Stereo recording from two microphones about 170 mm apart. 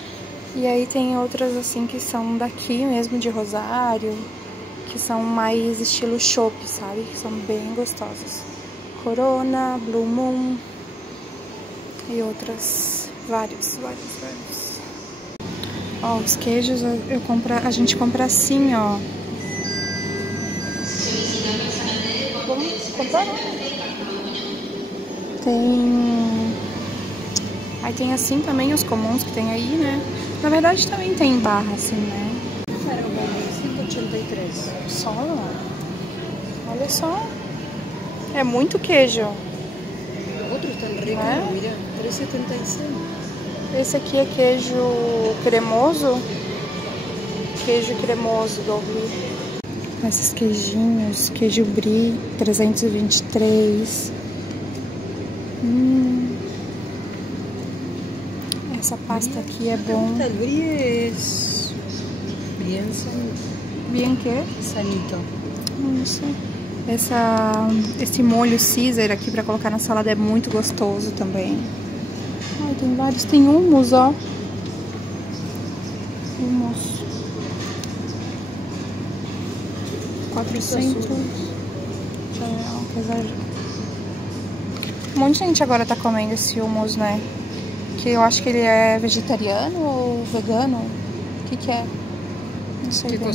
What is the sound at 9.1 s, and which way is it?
Speech, 15° left (ahead or behind).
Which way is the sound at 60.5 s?
65° left (ahead or behind).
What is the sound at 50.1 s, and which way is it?
A woman's voice, 15° left (ahead or behind).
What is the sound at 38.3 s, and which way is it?
Speech, 10° left (ahead or behind).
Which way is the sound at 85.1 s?
10° left (ahead or behind).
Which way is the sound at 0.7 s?
10° left (ahead or behind).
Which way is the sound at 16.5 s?
5° left (ahead or behind).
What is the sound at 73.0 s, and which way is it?
A woman's voice, 20° left (ahead or behind).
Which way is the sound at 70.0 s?
10° left (ahead or behind).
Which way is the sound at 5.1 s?
5° left (ahead or behind).